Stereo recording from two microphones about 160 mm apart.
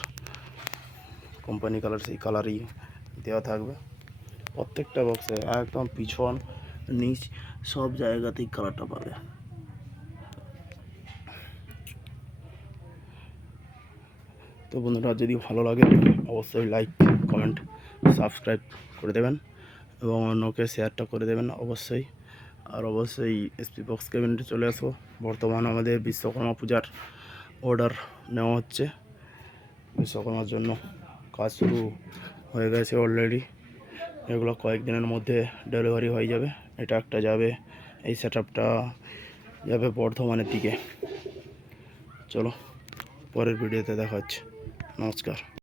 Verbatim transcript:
Company colour সেই কালারই দেওয়া থাকবে প্রত্যেকটা বক্সে। একদম পিছন নিচ সব জায়গাতেই কালারটা পাবে। তো বন্ধুরা যদি ভালো লাগে অবশ্যই লাইক কমেন্ট সাবস্ক্রাইব করে দেবেন এবং অন্যকে শেয়ারটা করে দেবেন অবশ্যই। আর অবশ্যই এসপি বক্স ক্যাবিনেটে চলে আসো। বর্তমান আমাদের বিশ্বকর্মা পূজার অর্ডার নেওয়া হচ্ছে, বিশ্বকর্মার জন্য কাজ শুরু হয়ে গেছে অলরেডি। এগুলো কয়েকদিনের মধ্যে ডেলিভারি হয়ে যাবে। এটা একটা যাবে, এই সেট আপটা যাবে বর্ধমানের দিকে। চলো পরের ভিডিওতে দেখা হচ্ছে। নমস্কার।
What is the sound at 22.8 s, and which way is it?
Speech, 5° left (ahead or behind).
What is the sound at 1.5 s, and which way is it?
Speech, 10° left (ahead or behind).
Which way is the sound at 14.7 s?
25° left (ahead or behind).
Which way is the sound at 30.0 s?
20° left (ahead or behind).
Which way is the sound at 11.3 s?
15° left (ahead or behind).